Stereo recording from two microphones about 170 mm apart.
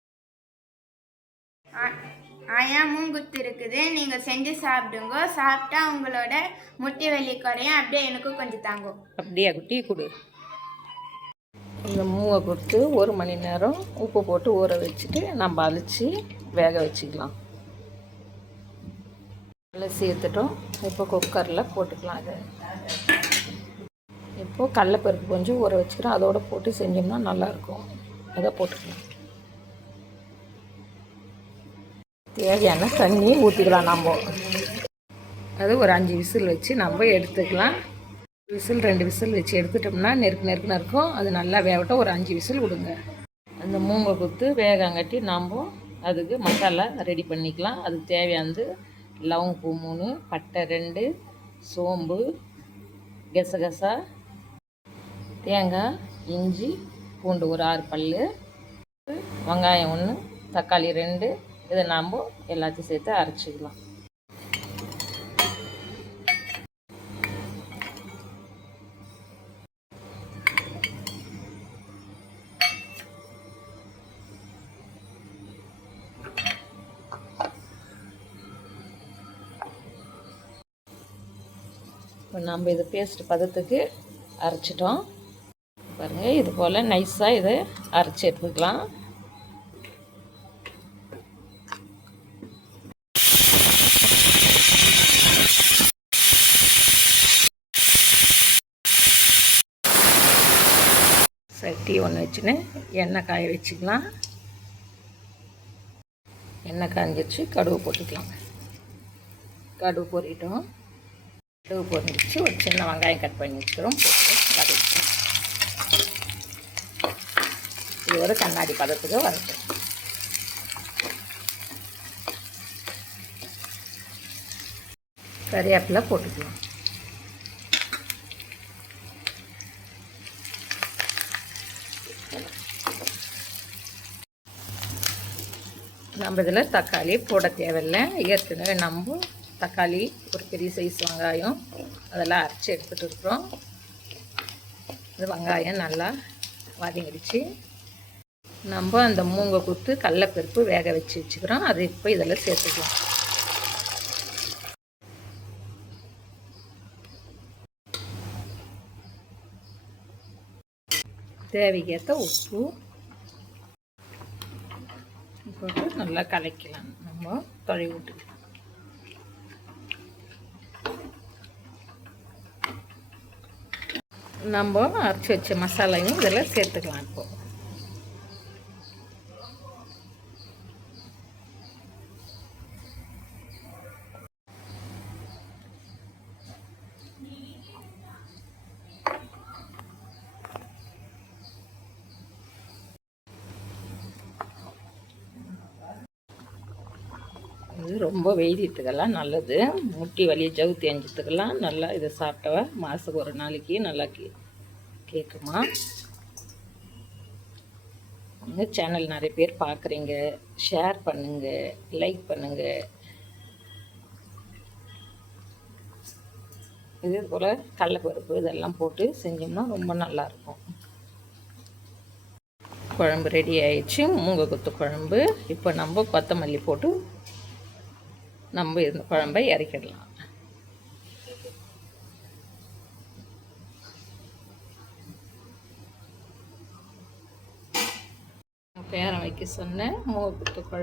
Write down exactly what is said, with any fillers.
ஆயா மூங்குத்து இருக்குது, நீங்கள் செஞ்சு சாப்பிடுங்க. சாப்பிட்டா உங்களோட முட்டி வலி குறையும். அப்படியே எனக்கும் கொஞ்சம் தாங்கும். அப்படியே குட்டி கொடு. இந்த மூங்கை கொடுத்து ஒரு மணி நேரம் உப்பு போட்டு ஊற வச்சுட்டு நம்ம அலசி வேக வச்சுக்கலாம். அலசி எடுத்துட்டோம். இப்போ குக்கரில் போட்டுக்கலாம். அது இப்போது கடலைப்பருப்பு கொஞ்சம் ஊற வச்சுக்கிறோம். அதோடு போட்டு செஞ்சோம்னா நல்லாயிருக்கும். அதை போட்டுக்கலாம். தேவையான தண்ணி ஊற்றிக்கலாம். நம்ம அது ஒரு அஞ்சு விசில் வச்சு நம்ம எடுத்துக்கலாம். விசில் ரெண்டு விசில் வச்சு எடுத்துட்டோம்னா நெருக்கு நெருக்குன்னு இருக்கும். அது நல்லா வேகட்டும். ஒரு அஞ்சு விசில் விடுங்க. அந்த மூங்கை குத்து வேகங்காட்டி நம்ம அதுக்கு மசாலா ரெடி பண்ணிக்கலாம். அதுக்கு தேவையானது லவங்கு மூணு, பட்டை ரெண்டு, சோம்பு, கசகசா, தேங்காய், இஞ்சி, பூண்டு ஒரு ஆறு பல், வெங்காயம் ஒன்று, தக்காளி ரெண்டு. இதை நாம் எல்லாத்தையும் சேர்த்து அரைச்சிக்கலாம். இப்போ நம்ம இது பேஸ்ட் பதத்துக்கு அரைச்சிட்டோம் பாருங்கள். இது போல் நைஸாக இதை அரைச்சி எடுத்துக்கலாம். சட்டி ஒன்று வச்சுன்னு எண்ணெய் காய வச்சுக்கலாம். எண்ணெய் காஞ்சிச்சு கடுகு போட்டுக்கலாம். கடுகு பொரிட்டோம். கடுகு பொரிச்சு ஒரு சின்ன வெங்காயம் கட் பண்ணி வச்சுக்கிறோம். போட்டு வதக்கிட்டோம். இது ஒரு கண்ணாடி பதத்துக்கு வரட்டும். கறிவேப்பிலை போட்டுக்கலாம். நம்ம இதில் தக்காளி போட தேவையில்லை. ஏற்கனவே நம்ம தக்காளி ஒரு பெரிய சைஸ் வெங்காயம் அதெல்லாம் அரைச்சி எடுத்துகிட்டு இருக்கிறோம். இந்த வெங்காயம் நல்லா வதங்கிடுச்சு. நம்ம அந்த மூங்கை குத்து கடலைப்பருப்பு வேக வச்சு வச்சுக்கிறோம். அதை இப்போ இதில் சேர்த்துக்கலாம். தேவைக்கேற்ற உப்பு போட்டு நல்லா கலக்கலாம். நம்ம தொலை விட்டுக்கலாம். நம்ம அரைச்சி வச்ச மசாலையும் இதில் சேர்த்துக்கலாம். இப்போ இது ரொம்ப வெயிலியத்துக்கெல்லாம் நல்லது. முட்டி வலி ஜவு தேஞ்சத்துக்கெல்லாம் நல்லா இதை சாப்பிட்டவ மாதத்துக்கு ஒரு நாளைக்கு நல்லா கே கேட்குமா. இந்த சேனல் நிறைய பேர் பார்க்குறீங்க. ஷேர் பண்ணுங்கள், லைக் பண்ணுங்கள். இதே போல் கடலைப்பருப்பு இதெல்லாம் போட்டு செஞ்சோம்னா ரொம்ப நல்லாயிருக்கும். குழம்பு ரெடி ஆயிடுச்சு. மூங்கை குத்து குழம்பு. இப்போ நம்ம கொத்தமல்லி போட்டு நம்ம இந்த குழம்பை இறக்கிடலாம். பேரன் வைக்க சொன்ன மூங்கை குத்து குழம்பு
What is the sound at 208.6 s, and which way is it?
Speech, 10° right (ahead or behind).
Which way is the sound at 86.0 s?
Centre (ahead or behind).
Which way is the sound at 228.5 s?
Centre (ahead or behind).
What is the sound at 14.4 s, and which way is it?
A woman's voice, 10° right (ahead or behind).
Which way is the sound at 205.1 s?
5° right (ahead or behind).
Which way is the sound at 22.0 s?
15° right (ahead or behind).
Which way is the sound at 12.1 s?
10° right (ahead or behind).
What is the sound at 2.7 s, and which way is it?
A woman's voice, 10° right (ahead or behind).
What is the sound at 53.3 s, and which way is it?
A woman's voice, 5° right (ahead or behind).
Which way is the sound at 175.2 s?
10° right (ahead or behind).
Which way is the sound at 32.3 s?
15° right (ahead or behind).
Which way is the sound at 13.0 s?
10° right (ahead or behind).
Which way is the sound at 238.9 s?
5° right (ahead or behind).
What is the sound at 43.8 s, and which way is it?
A woman's voice, 5° right (ahead or behind).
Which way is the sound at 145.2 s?
5° right (ahead or behind).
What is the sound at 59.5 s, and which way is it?
A woman's voice, 5° right (ahead or behind).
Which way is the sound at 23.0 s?
65° right (ahead or behind).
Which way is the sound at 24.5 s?
10° right (ahead or behind).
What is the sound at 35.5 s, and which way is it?
A woman's voice, 15° right (ahead or behind).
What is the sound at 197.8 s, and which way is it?
Speech, 5° right (ahead or behind).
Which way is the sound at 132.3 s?
5° right (ahead or behind).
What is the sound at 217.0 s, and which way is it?
A man's voice, 5° right (ahead or behind).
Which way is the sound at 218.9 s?
5° right (ahead or behind).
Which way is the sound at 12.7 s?
15° left (ahead or behind).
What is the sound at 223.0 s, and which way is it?
Speech, 5° right (ahead or behind).